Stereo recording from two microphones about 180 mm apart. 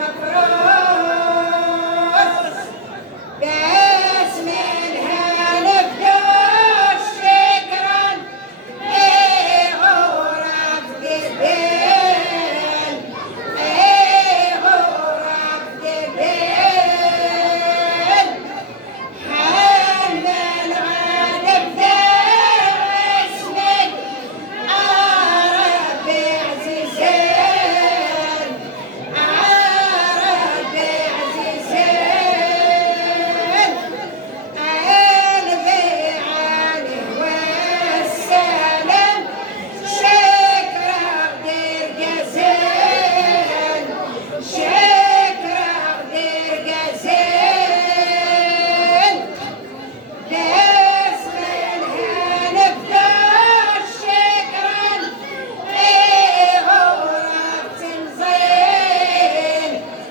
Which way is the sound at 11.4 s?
40° right (ahead or behind).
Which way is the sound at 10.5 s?
45° right (ahead or behind).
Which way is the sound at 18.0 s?
40° right (ahead or behind).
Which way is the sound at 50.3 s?
40° right (ahead or behind).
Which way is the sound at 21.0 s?
40° right (ahead or behind).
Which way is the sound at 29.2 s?
40° right (ahead or behind).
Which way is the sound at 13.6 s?
40° right (ahead or behind).